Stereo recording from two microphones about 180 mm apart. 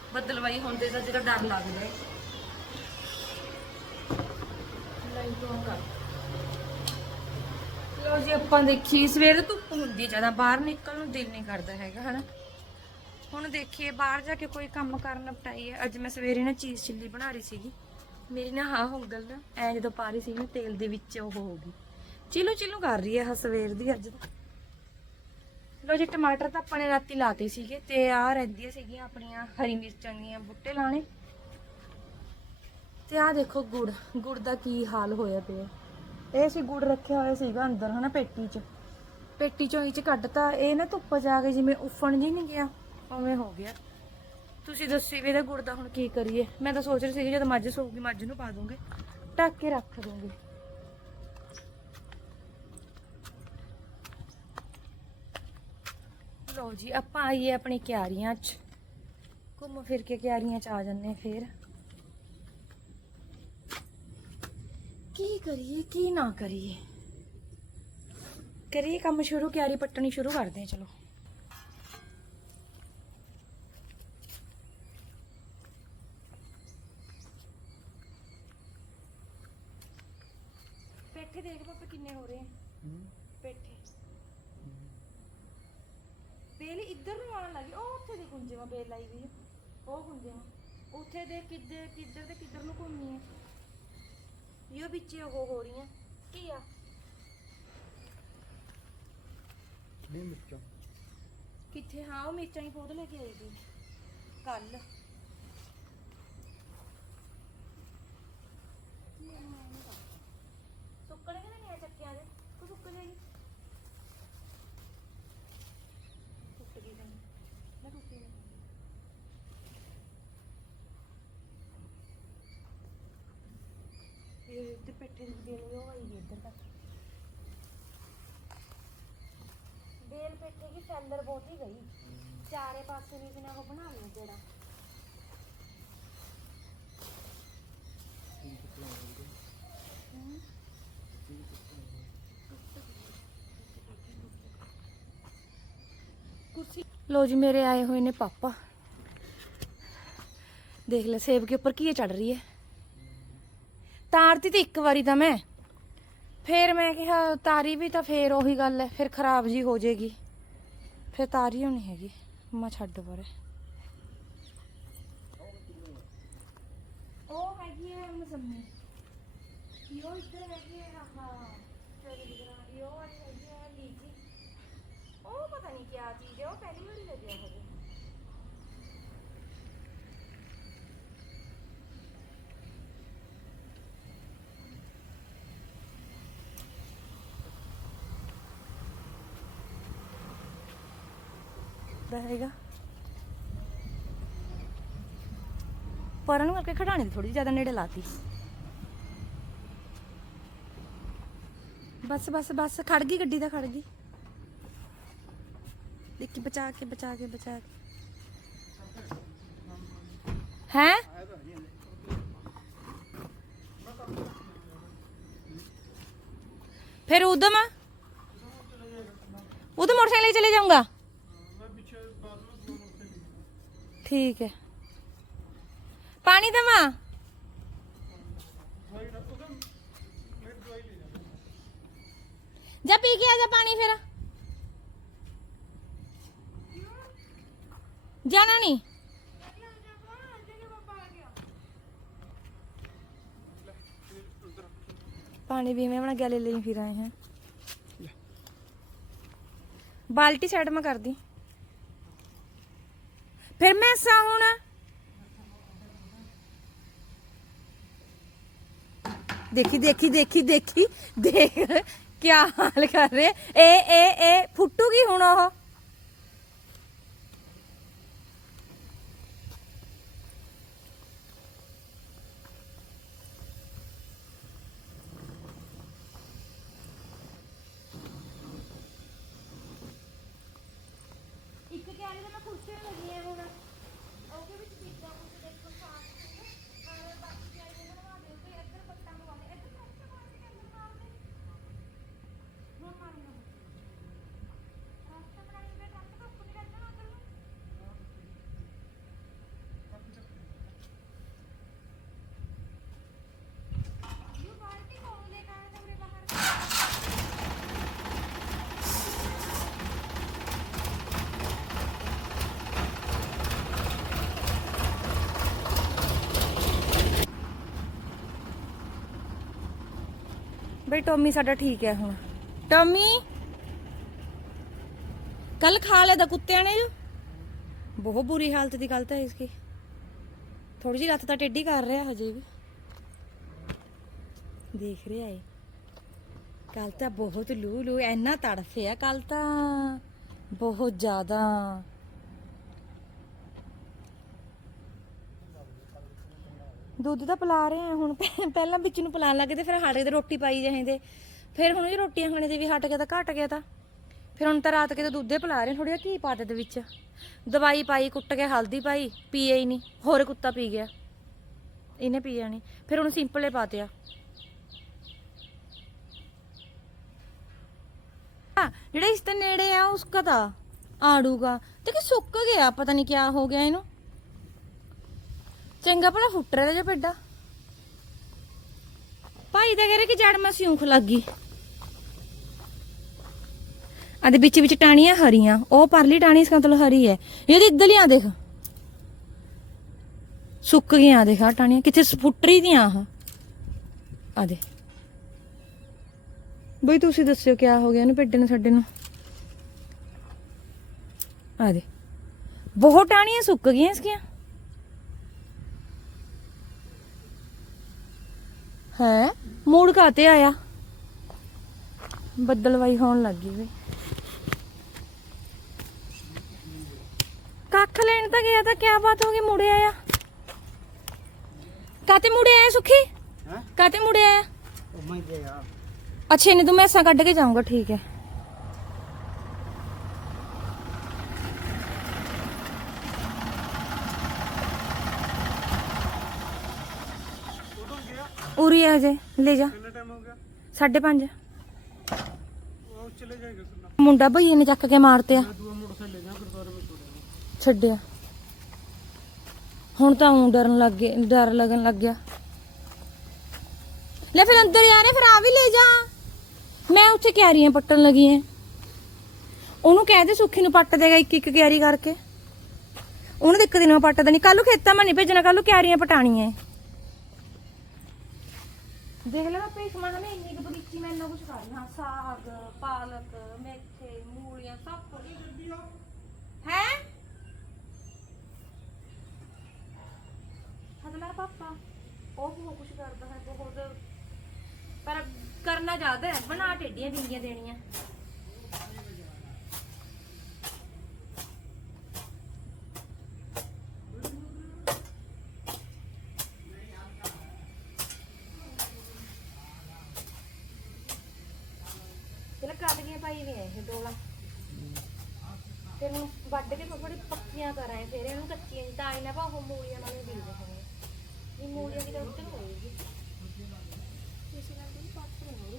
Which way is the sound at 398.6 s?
60° left (ahead or behind).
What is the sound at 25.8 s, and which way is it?
A woman's voice, 5° right (ahead or behind).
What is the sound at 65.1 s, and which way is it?
A woman's voice, 20° right (ahead or behind).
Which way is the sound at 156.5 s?
5° left (ahead or behind).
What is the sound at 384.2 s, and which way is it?
Speech, 45° left (ahead or behind).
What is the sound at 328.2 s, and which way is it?
A woman's voice, 40° left (ahead or behind).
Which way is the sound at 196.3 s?
10° left (ahead or behind).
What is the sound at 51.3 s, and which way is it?
Music, 5° right (ahead or behind).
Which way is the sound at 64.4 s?
5° right (ahead or behind).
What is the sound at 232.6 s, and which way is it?
A woman's voice, 25° left (ahead or behind).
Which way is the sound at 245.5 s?
Centre (ahead or behind).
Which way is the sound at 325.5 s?
25° left (ahead or behind).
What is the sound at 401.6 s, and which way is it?
A woman's voice, 50° left (ahead or behind).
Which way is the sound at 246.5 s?
15° left (ahead or behind).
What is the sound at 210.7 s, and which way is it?
Speech, 5° right (ahead or behind).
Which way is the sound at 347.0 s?
20° left (ahead or behind).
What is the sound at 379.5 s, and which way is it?
Speech, 35° left (ahead or behind).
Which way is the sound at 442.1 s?
15° left (ahead or behind).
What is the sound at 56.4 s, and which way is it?
A woman's voice, 10° right (ahead or behind).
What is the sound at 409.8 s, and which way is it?
Speech, 40° left (ahead or behind).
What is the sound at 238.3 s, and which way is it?
A child's voice, 25° left (ahead or behind).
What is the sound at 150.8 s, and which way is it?
A woman's voice, centre (ahead or behind).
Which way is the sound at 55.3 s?
5° right (ahead or behind).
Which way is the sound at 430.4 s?
5° right (ahead or behind).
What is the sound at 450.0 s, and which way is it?
A woman's voice, 30° left (ahead or behind).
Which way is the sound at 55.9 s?
Centre (ahead or behind).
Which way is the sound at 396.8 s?
60° left (ahead or behind).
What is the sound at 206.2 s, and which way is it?
A woman's voice, 25° right (ahead or behind).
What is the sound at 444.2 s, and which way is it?
Speech, 20° left (ahead or behind).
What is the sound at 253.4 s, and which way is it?
A woman's voice, 15° left (ahead or behind).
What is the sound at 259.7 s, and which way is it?
A woman's voice, 15° left (ahead or behind).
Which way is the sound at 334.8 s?
40° left (ahead or behind).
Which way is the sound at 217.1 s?
Centre (ahead or behind).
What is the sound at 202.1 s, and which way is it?
A woman's voice, 25° right (ahead or behind).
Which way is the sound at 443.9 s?
Centre (ahead or behind).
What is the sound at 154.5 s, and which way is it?
A woman's voice, centre (ahead or behind).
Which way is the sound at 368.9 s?
15° left (ahead or behind).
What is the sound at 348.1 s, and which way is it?
A woman's voice, 30° left (ahead or behind).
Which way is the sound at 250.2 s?
10° left (ahead or behind).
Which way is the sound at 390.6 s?
45° left (ahead or behind).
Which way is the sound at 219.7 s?
Centre (ahead or behind).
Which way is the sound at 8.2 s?
15° right (ahead or behind).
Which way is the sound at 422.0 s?
30° right (ahead or behind).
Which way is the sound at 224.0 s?
10° right (ahead or behind).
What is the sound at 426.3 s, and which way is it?
A woman's voice, 25° right (ahead or behind).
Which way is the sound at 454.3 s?
20° left (ahead or behind).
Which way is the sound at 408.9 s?
20° left (ahead or behind).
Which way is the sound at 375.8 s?
25° left (ahead or behind).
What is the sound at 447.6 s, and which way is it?
Speech, 20° left (ahead or behind).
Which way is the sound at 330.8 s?
40° left (ahead or behind).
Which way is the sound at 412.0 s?
5° left (ahead or behind).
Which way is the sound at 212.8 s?
10° right (ahead or behind).